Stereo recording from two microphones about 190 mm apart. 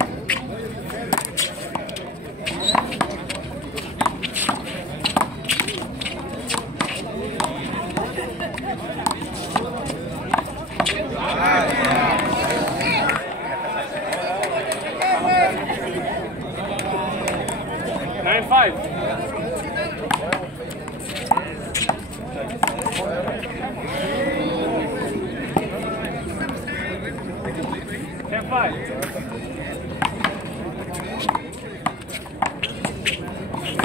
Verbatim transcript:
Nine five. Ten five.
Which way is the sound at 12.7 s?
55° right (ahead or behind).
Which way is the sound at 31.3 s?
25° right (ahead or behind).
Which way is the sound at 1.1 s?
15° left (ahead or behind).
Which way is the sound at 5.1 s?
10° left (ahead or behind).